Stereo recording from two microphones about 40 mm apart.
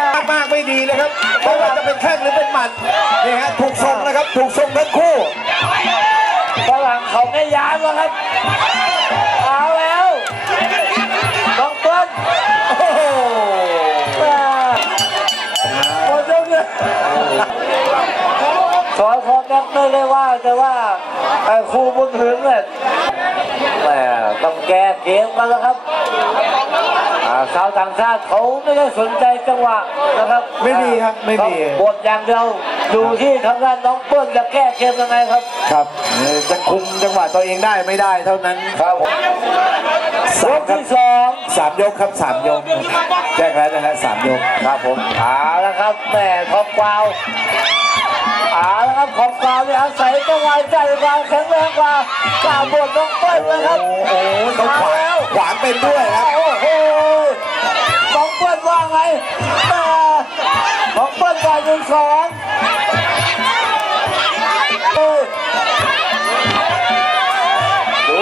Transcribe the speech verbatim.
มากไม่ดีเลยครับไม่ว่าจะเป็นแข้งหรือเป็นหมัดนี่ฮะถูกทรงนะครับถูกทรงทั้งคู่ฝรั่งเขาไม่ย้ำแล้วครับเอาแล้วน้องต้นโอ้โหหมดยกเลยสอนคอมแม็กไม่ได้ว่าแต่ว่าไอ้ครูบุญถึงเนี่ยแหมต้องแก้เกมกันแล้วครับชาวต่างชาติเขาไม่ได้สนใจจังหวะนะครับไม่ดีครับไม่ดีบทอย่างเดียวดูที่ทางด้านน้องเปิ้ลจะแก้เกมยังไงครับครับจะคุมจังหวะตัวเองได้ไม่ได้เท่านั้นครับยกที่สองสามยกครับสามยกแจ้งแล้วนะฮะสามยกครับผมเอาละครับแหมท็อปกาวเอาละครับของกาวเนี่ยอาศัยจังหวะใจกว่าแข็งแรงกว่ากาวบทน้องเปิ้ลนะครับโอ้โหต้องขวางขวางเป็นด้วยครับโอ้โหน้องเปิ้ลว่าไงน้องเปิ้ลได้หนึ่งสอง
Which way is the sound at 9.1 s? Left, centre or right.
Centre.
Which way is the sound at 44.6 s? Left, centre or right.
Centre.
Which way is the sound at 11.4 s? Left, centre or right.
Centre.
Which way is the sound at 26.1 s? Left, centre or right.
Centre.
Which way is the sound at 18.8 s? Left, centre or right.
Centre.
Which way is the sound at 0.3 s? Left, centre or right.
Left.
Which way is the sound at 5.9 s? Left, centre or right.
Centre.